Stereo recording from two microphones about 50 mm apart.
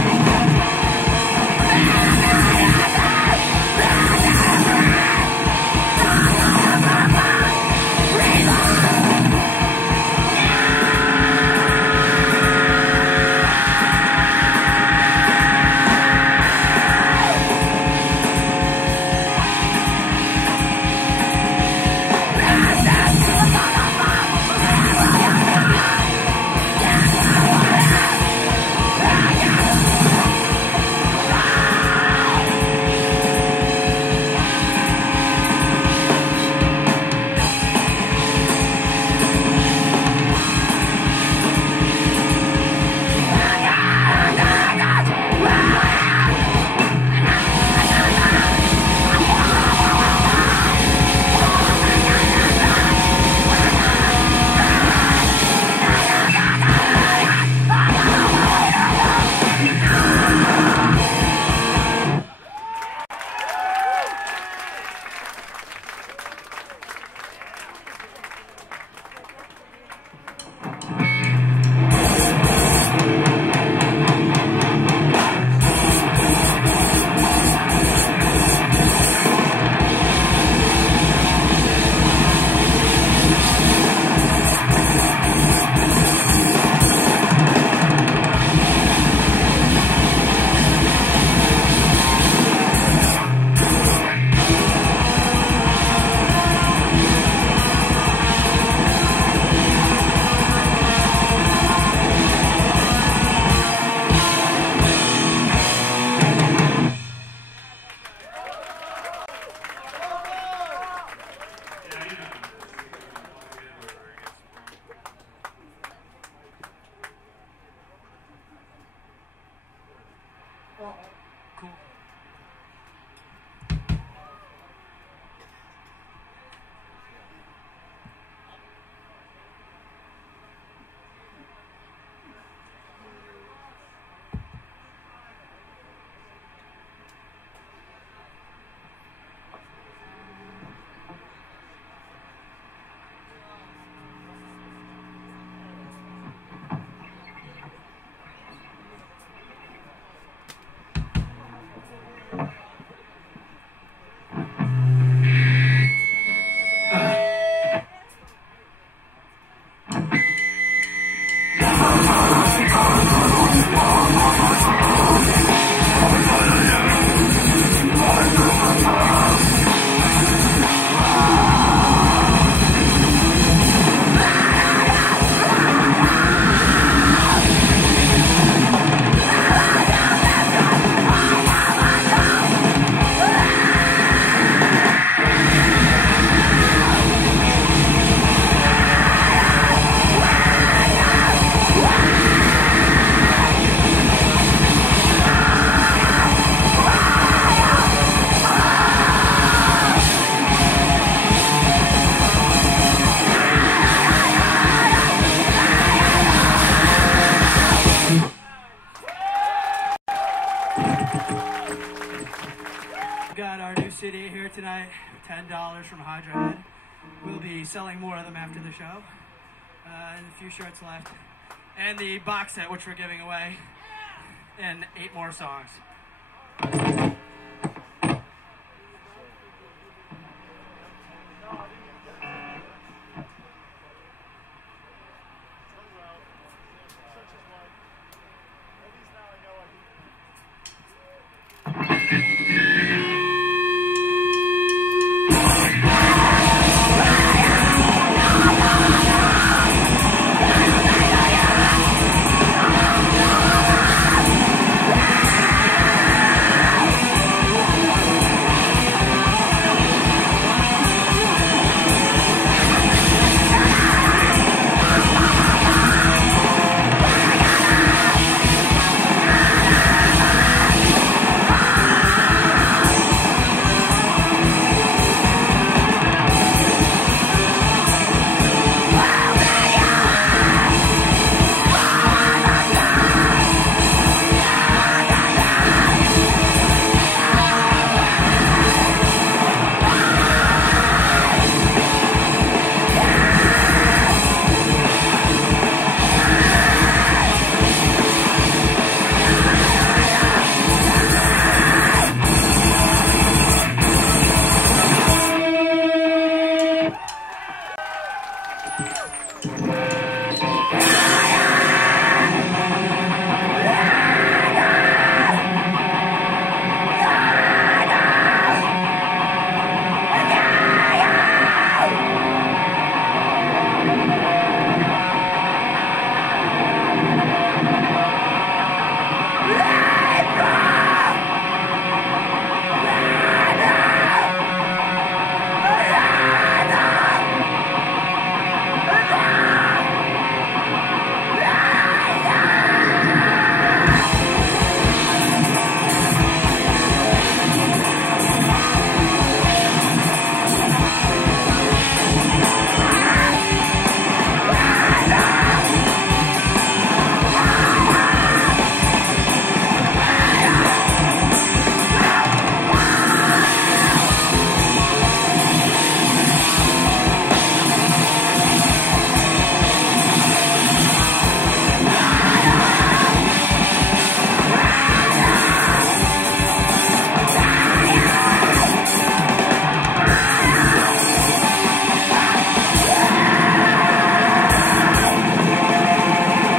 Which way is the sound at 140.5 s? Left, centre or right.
Right.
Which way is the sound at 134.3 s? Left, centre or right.
Right.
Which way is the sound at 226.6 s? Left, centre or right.
Right.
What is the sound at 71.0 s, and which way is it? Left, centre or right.
Music, right.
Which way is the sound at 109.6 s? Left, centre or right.
Right.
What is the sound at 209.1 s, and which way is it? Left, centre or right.
Applause, right.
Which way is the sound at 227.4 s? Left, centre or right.
Right.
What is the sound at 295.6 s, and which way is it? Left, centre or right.
Music, right.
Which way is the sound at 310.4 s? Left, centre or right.
Right.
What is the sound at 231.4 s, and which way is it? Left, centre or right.
Vehicle, right.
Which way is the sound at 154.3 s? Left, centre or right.
Right.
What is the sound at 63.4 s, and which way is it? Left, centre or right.
Applause, right.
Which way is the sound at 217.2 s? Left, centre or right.
Right.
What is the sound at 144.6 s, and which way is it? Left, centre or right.
Music, right.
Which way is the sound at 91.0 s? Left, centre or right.
Right.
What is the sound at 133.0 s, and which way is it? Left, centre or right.
Music, right.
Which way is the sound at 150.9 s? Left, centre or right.
Right.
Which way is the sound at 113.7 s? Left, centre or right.
Right.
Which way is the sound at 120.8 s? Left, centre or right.
Right.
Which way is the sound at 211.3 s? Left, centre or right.
Right.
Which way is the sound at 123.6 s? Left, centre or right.
Right.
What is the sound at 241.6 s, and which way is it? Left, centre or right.
Music, right.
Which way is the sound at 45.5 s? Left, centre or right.
Right.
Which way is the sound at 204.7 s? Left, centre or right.
Right.